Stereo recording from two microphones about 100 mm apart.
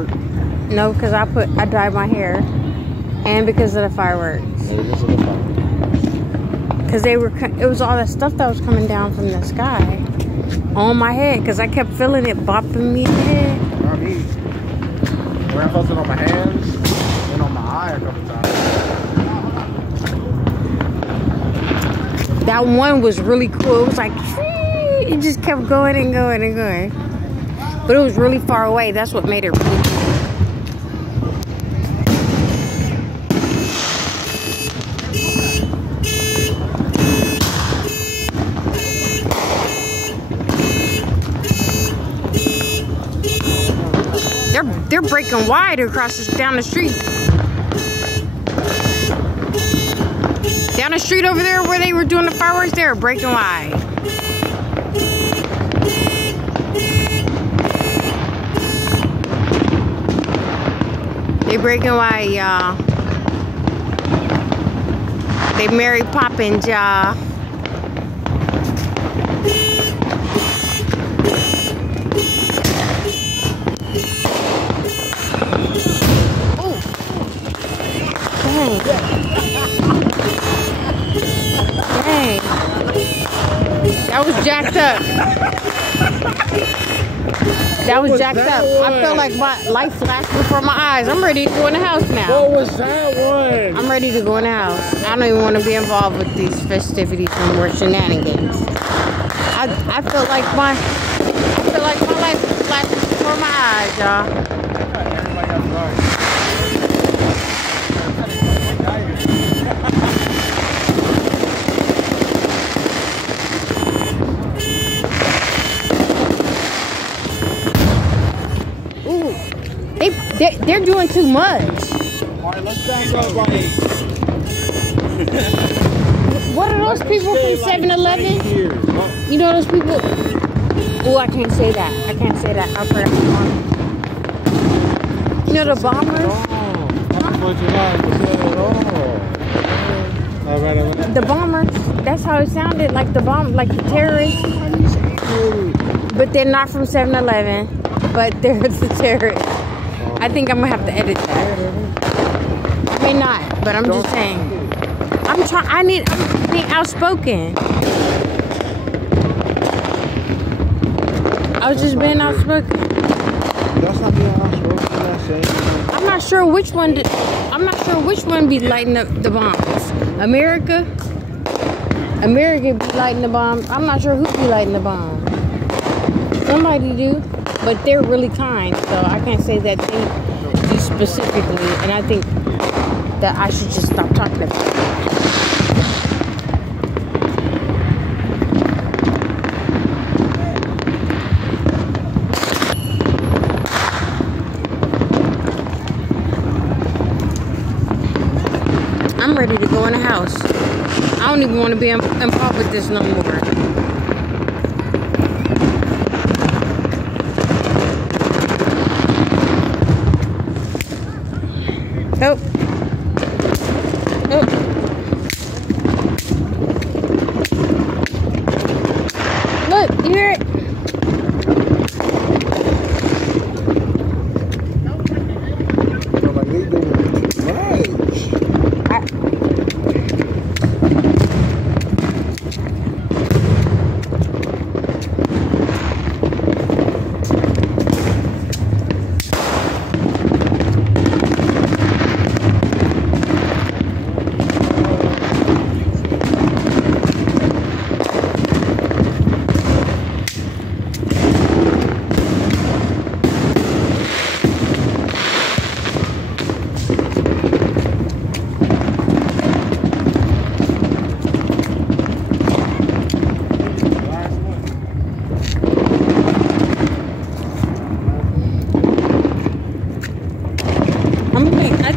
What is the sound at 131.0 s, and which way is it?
Speech, 25° right (ahead or behind).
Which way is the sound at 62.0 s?
10° left (ahead or behind).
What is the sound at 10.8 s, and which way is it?
Speech, 55° right (ahead or behind).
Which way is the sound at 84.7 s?
5° right (ahead or behind).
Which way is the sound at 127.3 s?
90° right.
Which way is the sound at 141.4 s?
25° right (ahead or behind).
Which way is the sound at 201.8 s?
45° right (ahead or behind).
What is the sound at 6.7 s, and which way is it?
Speech, 20° right (ahead or behind).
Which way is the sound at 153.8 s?
15° right (ahead or behind).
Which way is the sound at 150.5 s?
15° right (ahead or behind).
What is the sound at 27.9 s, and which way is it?
Speech, 30° right (ahead or behind).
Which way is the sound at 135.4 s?
30° right (ahead or behind).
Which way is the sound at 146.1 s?
25° right (ahead or behind).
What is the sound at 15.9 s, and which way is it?
Speech, 30° right (ahead or behind).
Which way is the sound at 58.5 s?
30° right (ahead or behind).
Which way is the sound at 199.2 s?
40° right (ahead or behind).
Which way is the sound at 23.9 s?
25° right (ahead or behind).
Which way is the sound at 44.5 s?
5° left (ahead or behind).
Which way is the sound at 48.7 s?
5° left (ahead or behind).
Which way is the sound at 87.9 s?
25° right (ahead or behind).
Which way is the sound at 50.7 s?
5° left (ahead or behind).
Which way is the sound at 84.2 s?
15° right (ahead or behind).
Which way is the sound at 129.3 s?
45° right (ahead or behind).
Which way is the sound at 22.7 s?
25° right (ahead or behind).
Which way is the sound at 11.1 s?
30° right (ahead or behind).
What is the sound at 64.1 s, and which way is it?
Fireworks, 10° right (ahead or behind).